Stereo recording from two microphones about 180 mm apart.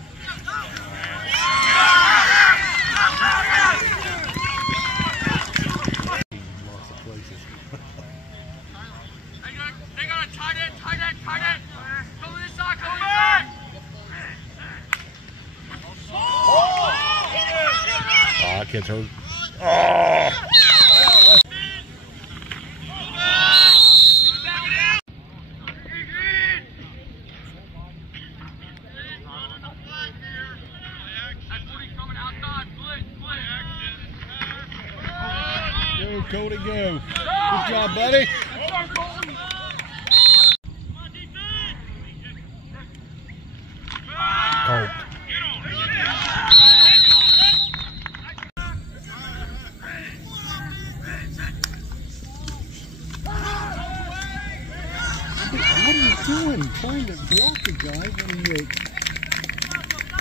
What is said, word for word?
Oh, kid's hurt. Oh! Go, Cody, go. Good job, buddy. Colt. What are you doing? Trying to block the guy when you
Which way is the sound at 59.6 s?
35° left (ahead or behind).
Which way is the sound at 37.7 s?
75° left (ahead or behind).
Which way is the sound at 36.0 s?
80° left.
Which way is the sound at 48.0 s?
10° left (ahead or behind).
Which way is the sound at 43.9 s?
15° left (ahead or behind).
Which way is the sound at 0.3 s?
Centre (ahead or behind).